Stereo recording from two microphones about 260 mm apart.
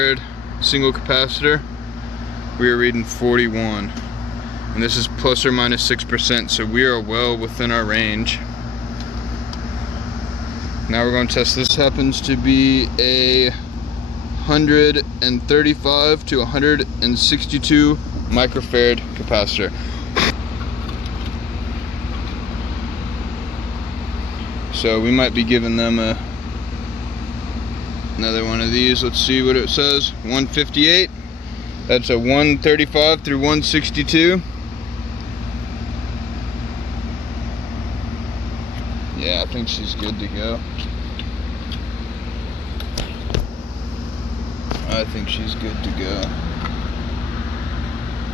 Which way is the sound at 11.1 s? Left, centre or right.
Centre.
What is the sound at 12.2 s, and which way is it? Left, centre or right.
Speech, centre.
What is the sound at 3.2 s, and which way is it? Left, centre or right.
Speech, centre.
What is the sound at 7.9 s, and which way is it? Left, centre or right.
Speech, centre.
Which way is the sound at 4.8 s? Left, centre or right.
Centre.